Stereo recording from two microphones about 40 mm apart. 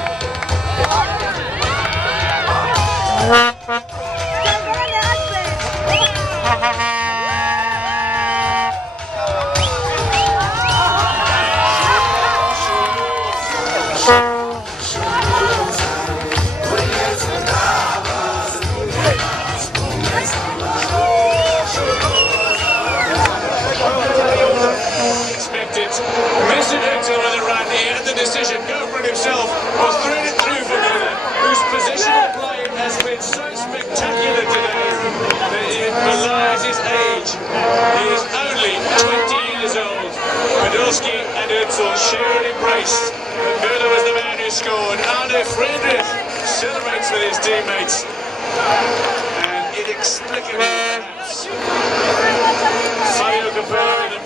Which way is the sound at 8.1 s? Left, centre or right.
Right.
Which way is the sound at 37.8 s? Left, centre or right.
Centre.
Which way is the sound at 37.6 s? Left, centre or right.
Centre.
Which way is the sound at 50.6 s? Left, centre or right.
Centre.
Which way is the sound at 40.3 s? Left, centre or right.
Centre.